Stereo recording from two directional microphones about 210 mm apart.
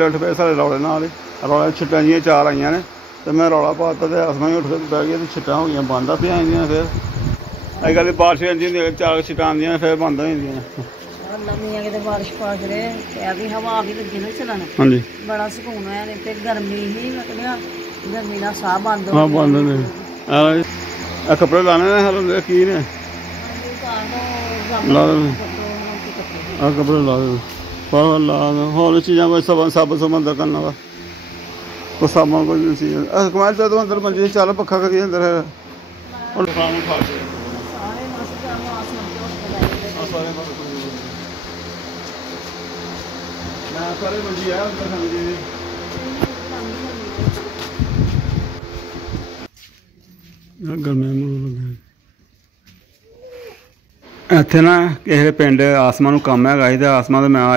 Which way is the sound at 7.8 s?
5° right (ahead or behind).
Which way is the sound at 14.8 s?
5° left (ahead or behind).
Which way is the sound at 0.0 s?
5° right (ahead or behind).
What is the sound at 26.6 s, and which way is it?
A man's voice, 25° right (ahead or behind).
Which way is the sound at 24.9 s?
5° right (ahead or behind).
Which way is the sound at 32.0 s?
15° right (ahead or behind).